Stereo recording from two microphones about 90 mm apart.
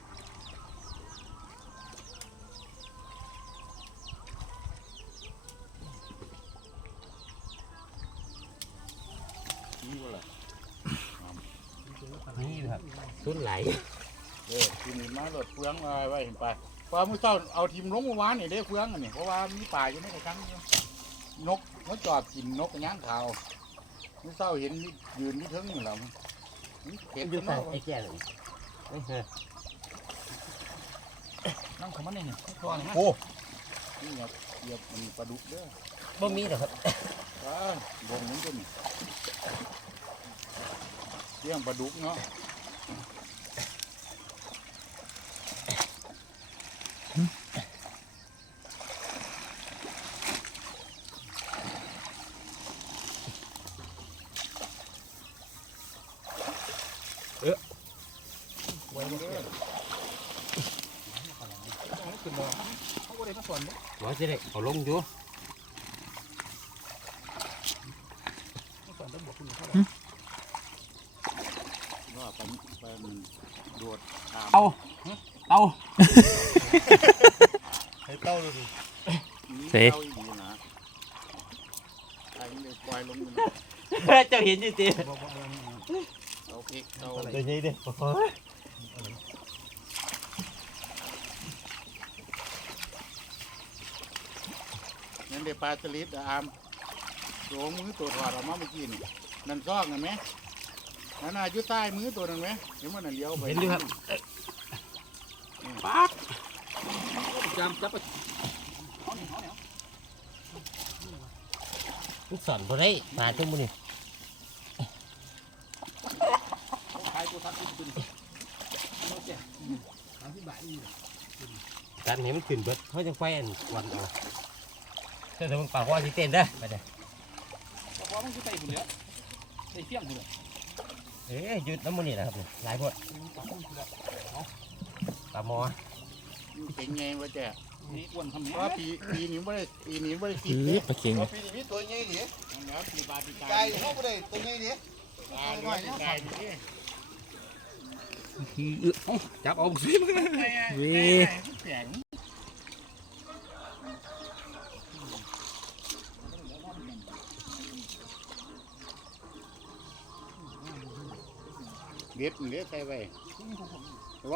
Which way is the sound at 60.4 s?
70° right (ahead or behind).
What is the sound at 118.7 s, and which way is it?
Splash, 90° right.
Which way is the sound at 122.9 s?
25° right (ahead or behind).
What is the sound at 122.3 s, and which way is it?
Speech, 50° right (ahead or behind).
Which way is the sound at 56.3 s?
35° right (ahead or behind).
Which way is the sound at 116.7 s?
70° right (ahead or behind).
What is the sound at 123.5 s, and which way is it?
Speech, 55° right (ahead or behind).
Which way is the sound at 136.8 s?
5° right (ahead or behind).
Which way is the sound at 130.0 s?
90° right.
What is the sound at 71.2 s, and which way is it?
Trickle, 20° right (ahead or behind).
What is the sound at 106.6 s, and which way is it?
Trickle, 15° right (ahead or behind).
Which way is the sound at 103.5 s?
15° right (ahead or behind).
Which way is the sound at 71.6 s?
Centre (ahead or behind).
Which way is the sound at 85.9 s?
10° right (ahead or behind).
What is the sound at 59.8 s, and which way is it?
Boat, 75° right (ahead or behind).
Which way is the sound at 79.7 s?
20° left (ahead or behind).